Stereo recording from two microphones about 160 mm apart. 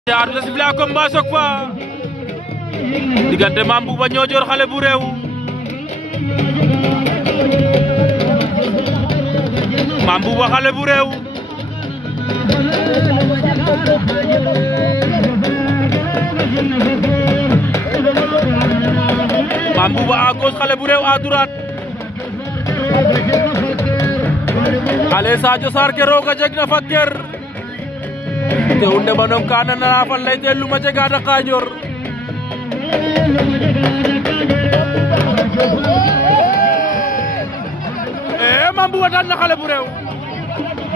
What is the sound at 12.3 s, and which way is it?
Music, 30° left (ahead or behind).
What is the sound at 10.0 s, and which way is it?
Speech, centre (ahead or behind).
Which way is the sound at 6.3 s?
45° left (ahead or behind).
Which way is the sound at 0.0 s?
5° right (ahead or behind).